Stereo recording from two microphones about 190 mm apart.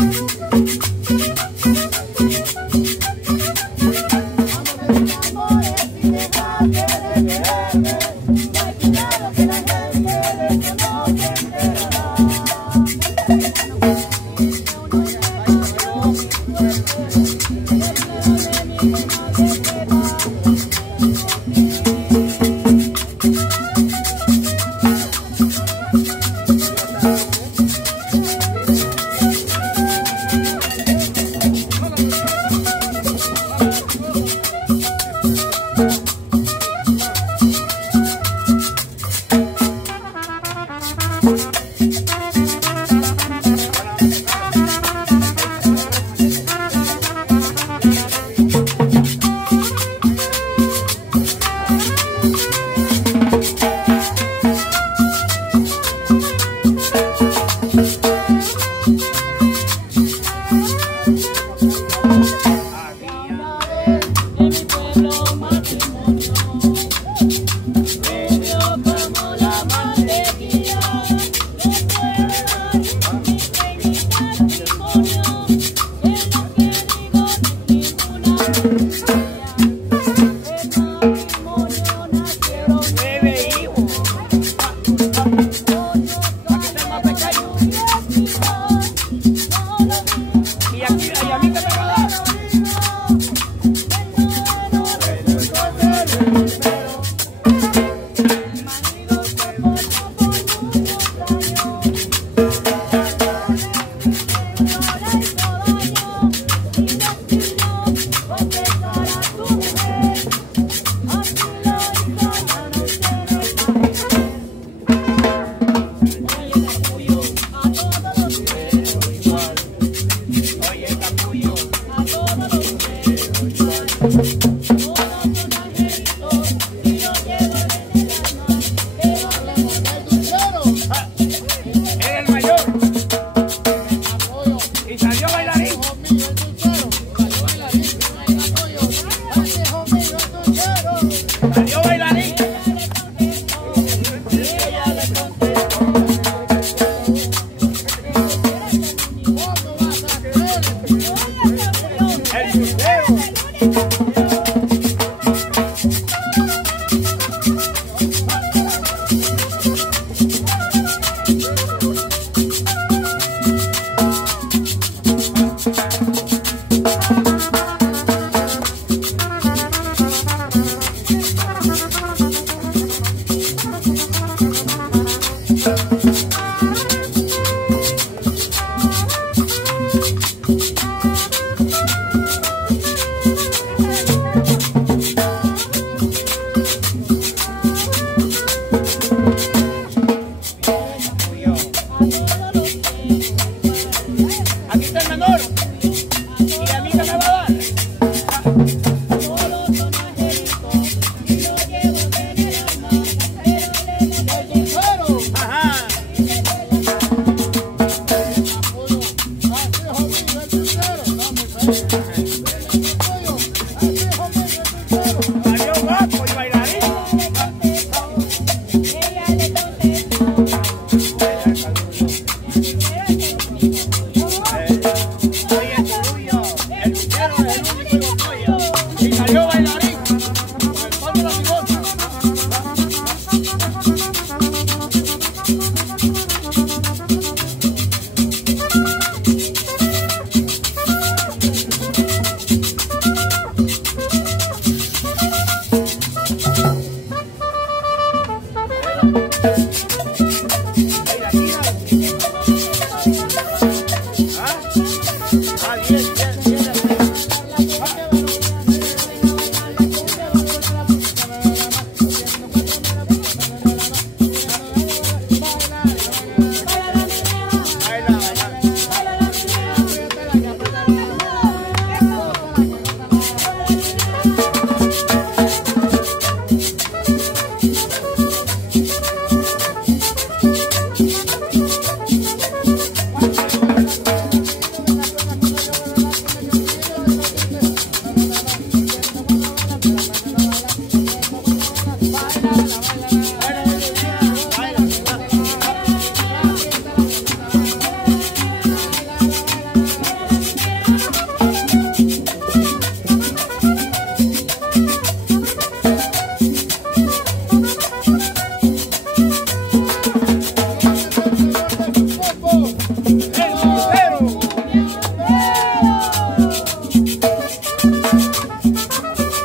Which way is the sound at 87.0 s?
15° left (ahead or behind).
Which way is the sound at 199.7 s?
40° left (ahead or behind).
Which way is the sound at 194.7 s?
Centre (ahead or behind).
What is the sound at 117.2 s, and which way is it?
Music, 30° left (ahead or behind).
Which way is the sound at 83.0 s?
10° right (ahead or behind).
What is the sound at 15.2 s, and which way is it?
Music, 15° left (ahead or behind).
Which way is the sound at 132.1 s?
10° left (ahead or behind).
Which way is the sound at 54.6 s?
20° left (ahead or behind).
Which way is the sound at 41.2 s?
15° left (ahead or behind).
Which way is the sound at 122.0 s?
35° left (ahead or behind).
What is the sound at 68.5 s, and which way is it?
Music, 25° left (ahead or behind).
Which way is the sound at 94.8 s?
15° left (ahead or behind).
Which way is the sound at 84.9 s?
15° left (ahead or behind).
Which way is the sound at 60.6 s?
25° left (ahead or behind).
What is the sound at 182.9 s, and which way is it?
Music, 30° left (ahead or behind).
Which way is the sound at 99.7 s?
15° left (ahead or behind).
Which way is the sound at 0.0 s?
10° left (ahead or behind).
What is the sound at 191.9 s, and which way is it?
Music, 35° left (ahead or behind).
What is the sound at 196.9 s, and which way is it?
Music, centre (ahead or behind).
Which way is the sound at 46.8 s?
15° left (ahead or behind).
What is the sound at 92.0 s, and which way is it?
Music, 15° left (ahead or behind).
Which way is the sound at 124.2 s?
35° left (ahead or behind).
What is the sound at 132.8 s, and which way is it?
Music, 30° left (ahead or behind).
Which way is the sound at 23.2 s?
10° left (ahead or behind).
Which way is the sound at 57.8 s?
25° left (ahead or behind).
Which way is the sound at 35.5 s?
25° left (ahead or behind).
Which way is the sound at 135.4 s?
15° left (ahead or behind).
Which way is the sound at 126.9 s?
35° left (ahead or behind).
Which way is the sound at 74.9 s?
30° left (ahead or behind).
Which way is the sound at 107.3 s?
10° left (ahead or behind).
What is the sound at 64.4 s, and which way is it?
Music, 25° left (ahead or behind).